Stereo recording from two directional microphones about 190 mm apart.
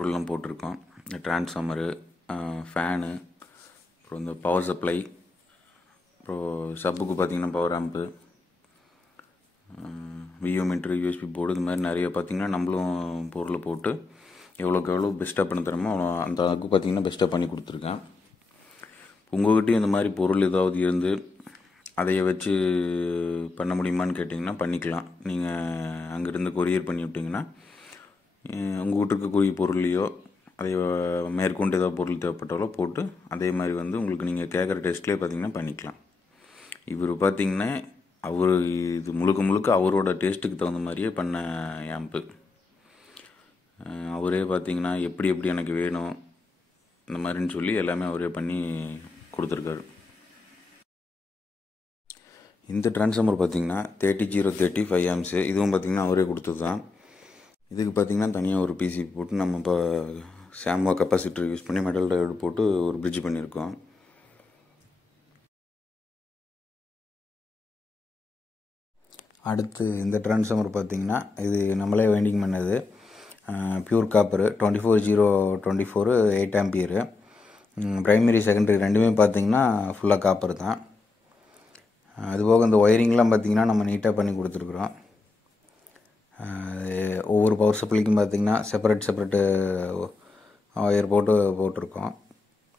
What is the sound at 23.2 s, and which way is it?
Speech, 5° left (ahead or behind).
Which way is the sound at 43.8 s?
5° left (ahead or behind).